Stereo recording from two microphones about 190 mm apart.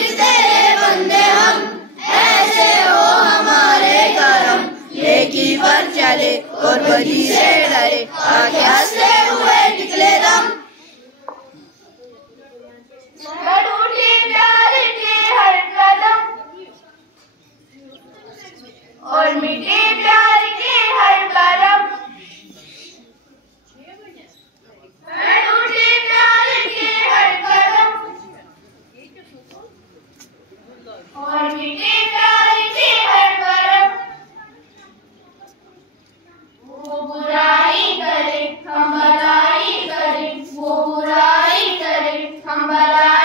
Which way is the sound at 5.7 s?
15° right (ahead or behind).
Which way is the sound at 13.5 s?
15° right (ahead or behind).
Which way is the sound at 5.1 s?
10° right (ahead or behind).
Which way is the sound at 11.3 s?
10° right (ahead or behind).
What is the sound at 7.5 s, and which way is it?
Child singing, 15° right (ahead or behind).